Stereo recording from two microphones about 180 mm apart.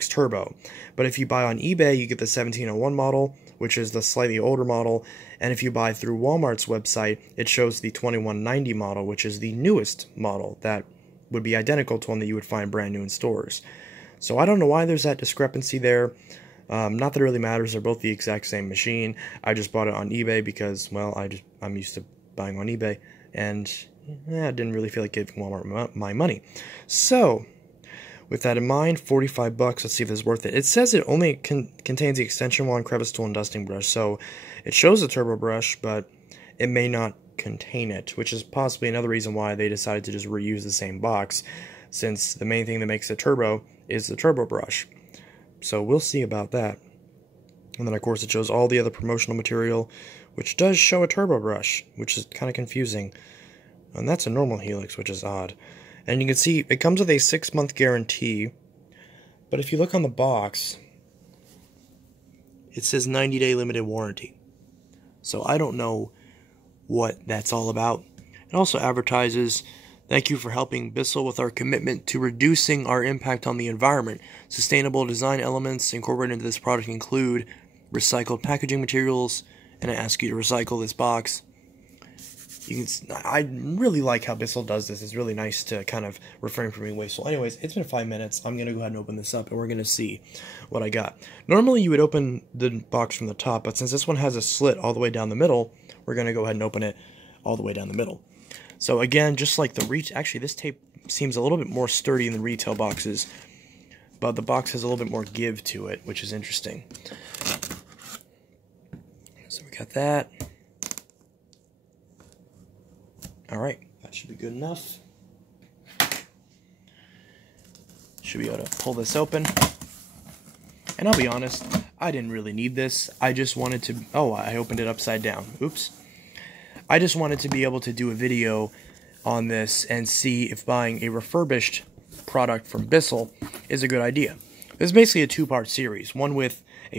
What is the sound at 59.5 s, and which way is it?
Speech, 35° left (ahead or behind).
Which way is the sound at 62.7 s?
5° left (ahead or behind).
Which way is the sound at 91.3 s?
10° left (ahead or behind).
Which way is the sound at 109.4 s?
10° left (ahead or behind).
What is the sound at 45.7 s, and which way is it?
Speech, 15° left (ahead or behind).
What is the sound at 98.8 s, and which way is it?
Speech, 10° left (ahead or behind).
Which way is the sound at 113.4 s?
15° left (ahead or behind).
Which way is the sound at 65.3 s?
20° left (ahead or behind).